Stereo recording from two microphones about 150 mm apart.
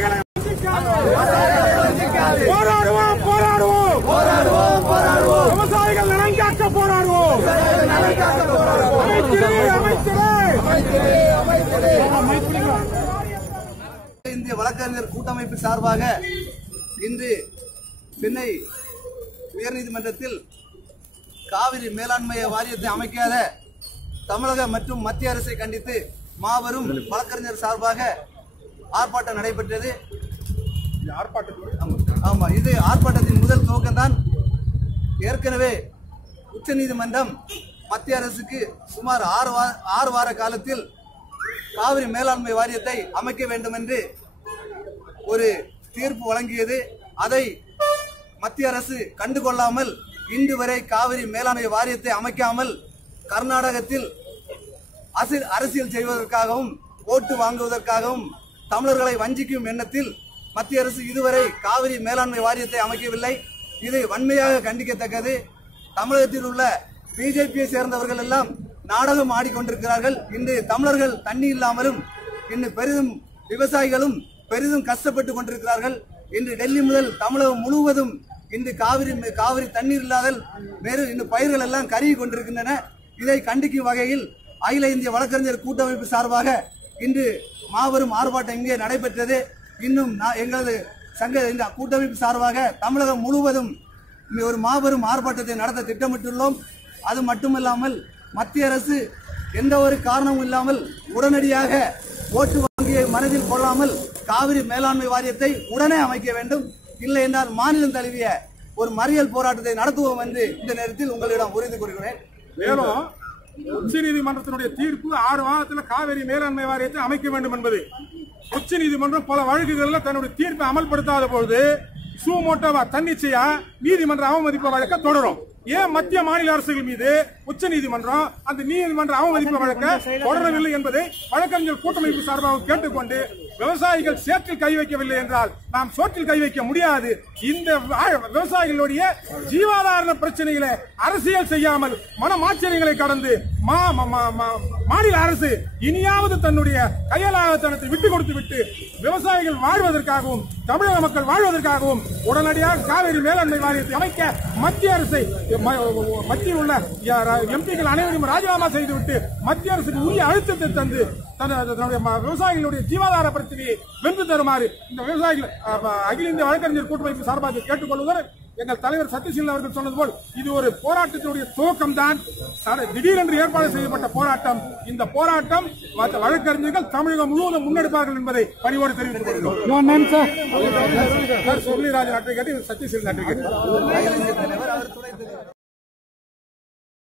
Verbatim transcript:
போராடுவோம் போராடுவோம் போராடுவோம் போராடுவோம் விவசாயிகள் நலன் காக்க போராடுவோம் இந்திய வழக்கறிஞர் கூட்டமைப்பு சார்பாக இன்று சென்னை உயர்நீதிமன்றத்தில் காவிரி மேலாண்மை வாரியத்தை அமைக்காத தமிழக மற்றும் மத்திய அரசை கண்டித்து மாபெரும் வழக்கறிஞர் சார்பாக ஆர்ப்பாட்டம் நடைபெற்றது. ஆமா, இது ஆர்ப்பாட்டத்தின் முதல் துவக்கம்தான். ஏற்கனவே உச்ச நீதிமன்றம் மத்திய அரசுக்கு சுமார் ஆறு ஆறு வார காலத்தில் காவிரி மேலாண்மை வாரியத்தை அமைக்க வேண்டும் என்று ஒரு தீர்ப்பு வழங்கியது. அதை மத்திய அரசு கண்டுகொள்ளாமல் இன்று வரை காவிரி மேலாண்மை வாரியத்தை அமைக்காமல் கர்நாடகத்தில் அரசியல் செய்வதற்காகவும் ஓட்டு வாங்குவதற்காகவும் தமிழர்களை வஞ்சிக்கும் எண்ணத்தில் மத்திய அரசு இதுவரை காவிரி மேலாண்மை வாரியத்தை அமைக்கவில்லை. இது வன்மையாக கண்டிக்கத்தக்கது. தமிழகத்தில் உள்ள பிஜேபியை சேர்ந்தவர்கள் எல்லாம் நாடகம் ஆடிக்கொண்டிருக்கிறார்கள். இன்று தமிழர்கள் தண்ணி இல்லாமலும் இன்று பெரிதும் விவசாயிகளும் பெரிதும் கஷ்டப்பட்டு கொண்டிருக்கிறார்கள். இன்று டெல்லி முதல் தமிழகம் முழுவதும் இன்று காவிரி காவிரி தண்ணீர் இல்லாதல் வேறு இந்த பயிர்கள் எல்லாம் கருகி கொண்டிருக்கின்றன. இதை கண்டிக்கும் வகையில் அகில இந்திய வழக்கறிஞர் கூட்டமைப்பு சார்பாக இன்று மாபெரும் ஆர்ப்பாட்டம் இங்கே நடைபெற்றது. இன்னும் எங்களது சங்க இந்த கூட்டமைப்பு சார்பாக தமிழகம் முழுவதும் ஒரு மாபெரும் ஆர்ப்பாட்டத்தை நடத்த திட்டமிட்டுள்ளோம். அது மட்டுமல்லாமல் மத்திய அரசு எந்த ஒரு காரணமும் இல்லாமல் உடனடியாக ஓட்டு வங்கியை மனதில் கொள்ளாமல் காவிரி மேலாண்மை வாரியத்தை உடனே அமைக்க வேண்டும். இல்லை என்றால் மாநிலம் தழுவிய ஒரு மறியல் போராட்டத்தை நடத்துவோம் என்று இந்த நேரத்தில் உங்களிடம் உறுதி கூறுகிறேன். மேலும் உச்ச நீதிமன்றத்தினுடைய தீர்ப்பு ஆறு மாதத்தில் காவிரி மேலாண்மை வாரியத்தை அமைக்க வேண்டும் என்பது. உச்ச நீதிமன்றம் பல வழக்குகளில் தன்னுடைய தீர்ப்பை அமல்படுத்தாத பொழுது சுமோட்டோவா தன்னிச்சையா நீதிமன்ற அவமதிப்பு வழக்க தொடரும். ஏன் மத்திய மாநில அரசுகள் மீது உச்ச நீதிமன்றம் அந்த நீதிமன்ற அவமதிப்பு வழக்க தொடரவில்லை என்பதை வழக்கறிஞர் கூட்டமைப்பு சார்பாக கேட்டுக்கொண்டு, விவசாயிகள் சேற்றில் கை வைக்கவில்லை என்றால் நாம் சோற்றில் கை வைக்க முடியாது. இந்த விவசாயிகளுடைய ஜீவாதார பிரச்சனைகளை அரசியல் செய்யாமல் மனமாச்சரியங்களை கடந்து மாநில அரசு இனியாவது தன்னுடைய கையலாகத்தனத்தை விட்டுக் கொடுத்து விட்டு விவசாயிகள் வாழ்வதற்காகவும் தமிழக மக்கள் வாழ்வதற்காகவும் உடனடியாக காவிரி மேலாண்மை வாரியத்தை அமைக்க மத்திய அரசை மத்தியில் உள்ள எம்பிக்கள் அனைவரும் ராஜினாமா செய்துவிட்டு மத்திய அரசுக்கு உரிய அழுத்தத்தை தந்து தன்னுடைய விவசாயிகளுடைய ஜீவாதார பிரச்சனையை வென்று தருமாறு இந்த விவசாயிகள் அகில இந்திய வழக்கறிஞர் கூட்டமைப்பு சார்பாக கேட்டுக்கொள்வதால் எங்கள் தலைவர் சத்யசீலன் அவர்கள் சொன்னது போல் இது ஒரு போராட்டத்தினுடைய துவக்கம் தான். திடீரென்று ஏற்பாடு செய்யப்பட்ட போராட்டம். இந்த போராட்டம் வழக்கறிஞர்கள் தமிழகம் முழுவதும் முன்னெடுப்பார்கள் என்பதை பணிவோடு தெரிவித்துக் கொள்கிறோம். Surulirajan advocate, Sathyaseelan advocate.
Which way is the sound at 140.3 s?
10° left (ahead or behind).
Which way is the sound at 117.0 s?
5° left (ahead or behind).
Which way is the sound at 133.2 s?
5° left (ahead or behind).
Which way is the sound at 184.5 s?
10° right (ahead or behind).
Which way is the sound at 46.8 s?
Centre (ahead or behind).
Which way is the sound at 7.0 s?
20° right (ahead or behind).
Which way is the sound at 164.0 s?
5° left (ahead or behind).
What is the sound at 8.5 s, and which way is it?
Chatter, 15° left (ahead or behind).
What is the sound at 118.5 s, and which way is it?
A man's voice, centre (ahead or behind).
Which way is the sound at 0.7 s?
Centre (ahead or behind).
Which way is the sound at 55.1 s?
Centre (ahead or behind).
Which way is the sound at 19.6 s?
Centre (ahead or behind).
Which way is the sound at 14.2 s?
Centre (ahead or behind).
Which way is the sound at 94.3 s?
Centre (ahead or behind).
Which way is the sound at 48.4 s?
Centre (ahead or behind).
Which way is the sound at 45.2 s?
Centre (ahead or behind).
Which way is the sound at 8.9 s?
Centre (ahead or behind).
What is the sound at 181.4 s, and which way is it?
A man's voice, 5° left (ahead or behind).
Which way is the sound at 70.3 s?
Centre (ahead or behind).